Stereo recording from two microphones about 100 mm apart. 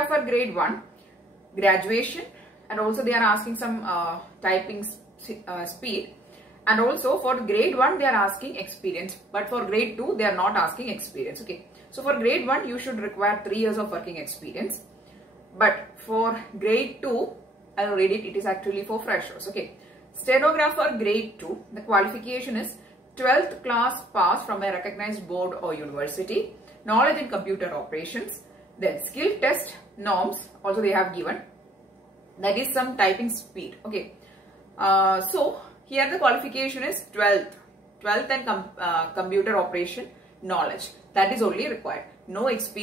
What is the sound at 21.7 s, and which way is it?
A woman's voice, 15° left (ahead or behind).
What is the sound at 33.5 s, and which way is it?
A woman's voice, 5° left (ahead or behind).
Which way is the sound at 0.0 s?
15° left (ahead or behind).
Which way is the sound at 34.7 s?
15° left (ahead or behind).